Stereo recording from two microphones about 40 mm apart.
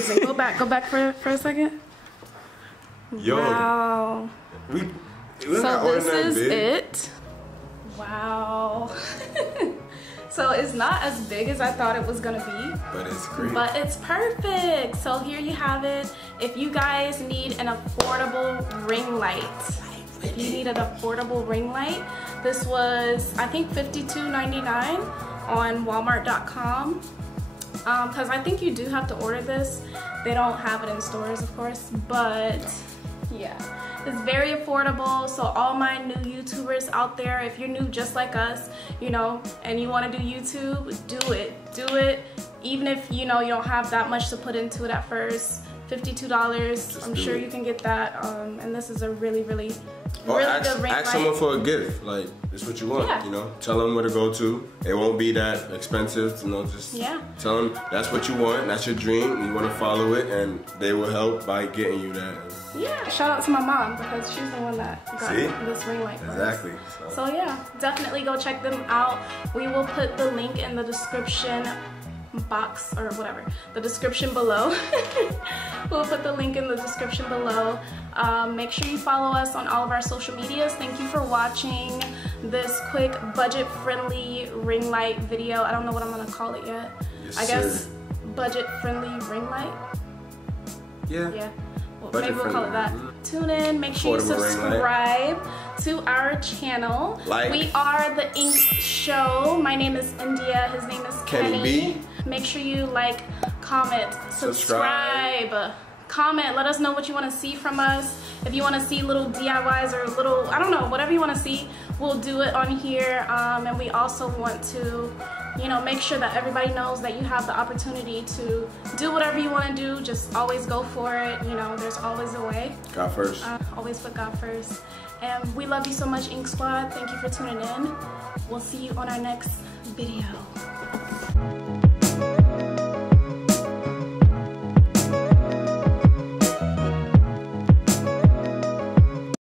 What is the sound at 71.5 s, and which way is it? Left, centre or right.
Music, centre.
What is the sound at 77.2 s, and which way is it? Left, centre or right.
Music, centre.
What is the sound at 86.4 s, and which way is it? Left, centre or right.
Speech, centre.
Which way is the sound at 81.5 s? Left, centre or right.
Right.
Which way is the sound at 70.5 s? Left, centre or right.
Right.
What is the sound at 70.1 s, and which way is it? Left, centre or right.
Music, centre.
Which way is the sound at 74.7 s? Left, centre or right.
Centre.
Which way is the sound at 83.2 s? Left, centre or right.
Centre.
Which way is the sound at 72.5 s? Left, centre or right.
Right.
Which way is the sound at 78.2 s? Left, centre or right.
Right.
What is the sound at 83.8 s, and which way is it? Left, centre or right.
A woman's voice, right.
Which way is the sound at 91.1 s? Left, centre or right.
Centre.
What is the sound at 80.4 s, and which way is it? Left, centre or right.
Speech, centre.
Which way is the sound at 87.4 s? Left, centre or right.
Centre.